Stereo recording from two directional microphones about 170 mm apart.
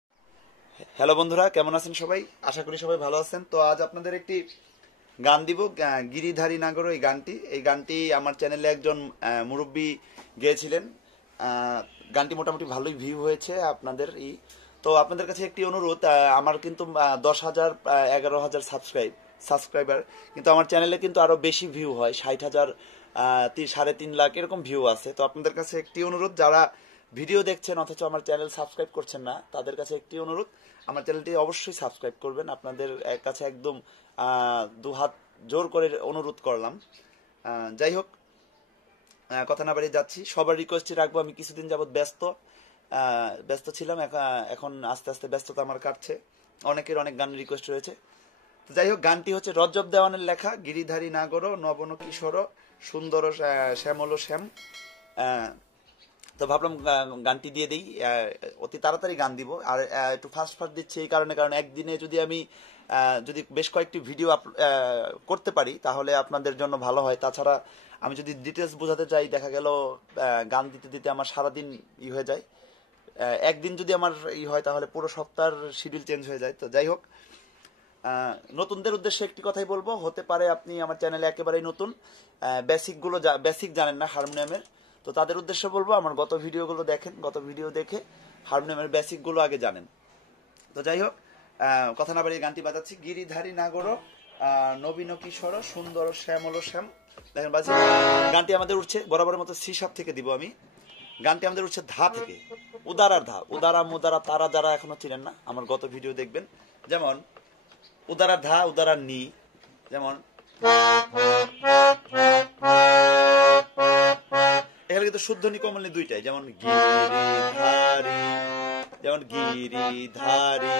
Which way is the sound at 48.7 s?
50° left (ahead or behind).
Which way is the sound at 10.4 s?
30° left (ahead or behind).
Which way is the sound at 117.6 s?
45° left (ahead or behind).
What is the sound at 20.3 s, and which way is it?
Speech, 45° left (ahead or behind).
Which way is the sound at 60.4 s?
25° left (ahead or behind).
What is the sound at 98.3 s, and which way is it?
Speech, 40° left (ahead or behind).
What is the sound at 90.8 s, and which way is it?
A man's voice, 60° left (ahead or behind).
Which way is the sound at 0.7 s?
40° left (ahead or behind).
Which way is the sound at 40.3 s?
45° left (ahead or behind).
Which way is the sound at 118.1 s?
20° left (ahead or behind).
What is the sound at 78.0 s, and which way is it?
Speech, 50° left (ahead or behind).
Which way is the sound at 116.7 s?
20° left (ahead or behind).